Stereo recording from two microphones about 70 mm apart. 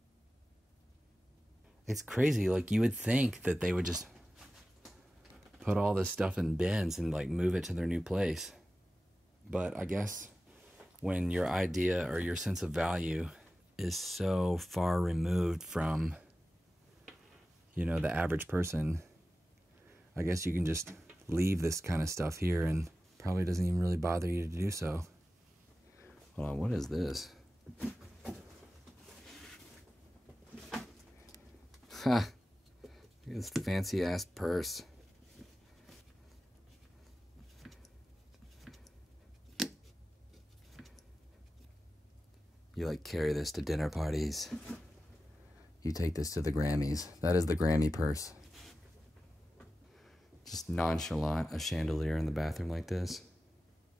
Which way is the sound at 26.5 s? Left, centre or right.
Centre.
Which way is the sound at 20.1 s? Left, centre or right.
Right.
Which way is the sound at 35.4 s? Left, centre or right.
Centre.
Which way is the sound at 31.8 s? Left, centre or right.
Centre.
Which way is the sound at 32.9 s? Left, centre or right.
Centre.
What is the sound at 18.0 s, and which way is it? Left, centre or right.
Speech, right.